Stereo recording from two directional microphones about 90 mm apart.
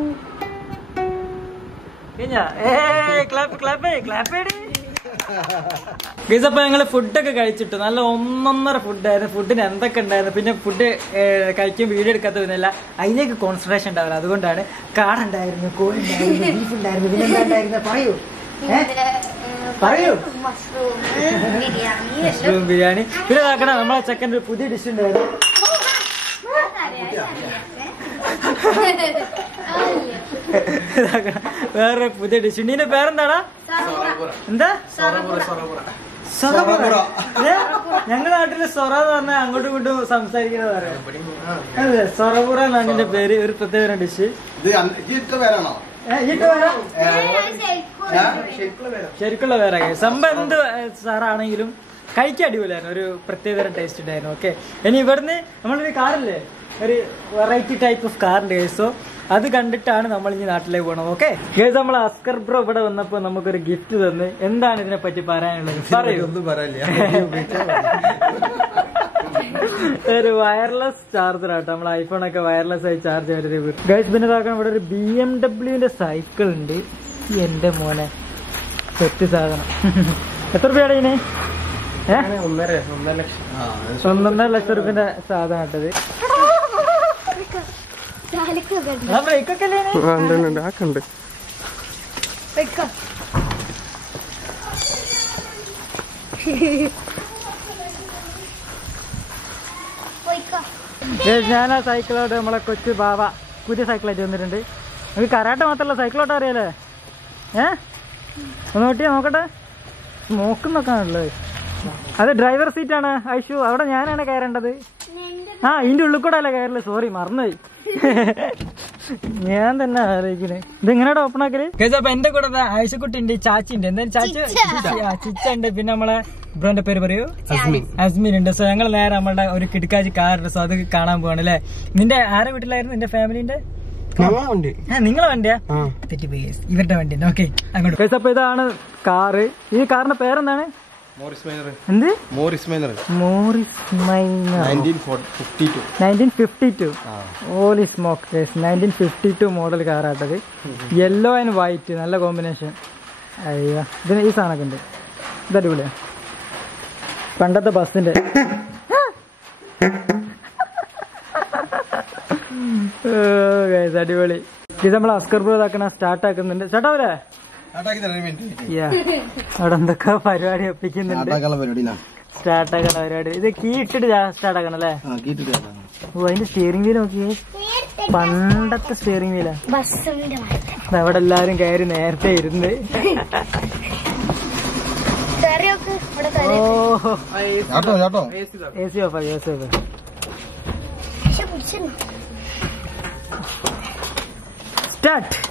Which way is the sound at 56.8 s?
10° left (ahead or behind).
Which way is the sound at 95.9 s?
15° right (ahead or behind).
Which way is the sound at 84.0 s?
20° left (ahead or behind).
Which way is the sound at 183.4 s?
20° left (ahead or behind).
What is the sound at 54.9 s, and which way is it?
A woman's voice, 10° right (ahead or behind).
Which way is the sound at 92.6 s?
20° right (ahead or behind).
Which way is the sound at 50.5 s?
10° right (ahead or behind).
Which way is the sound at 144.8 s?
20° right (ahead or behind).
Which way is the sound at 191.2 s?
20° right (ahead or behind).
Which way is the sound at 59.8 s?
10° right (ahead or behind).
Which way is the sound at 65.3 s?
25° left (ahead or behind).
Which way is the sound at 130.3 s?
20° left (ahead or behind).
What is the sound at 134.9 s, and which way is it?
Speech, 20° left (ahead or behind).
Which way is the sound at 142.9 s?
20° left (ahead or behind).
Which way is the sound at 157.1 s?
20° left (ahead or behind).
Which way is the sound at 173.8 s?
20° left (ahead or behind).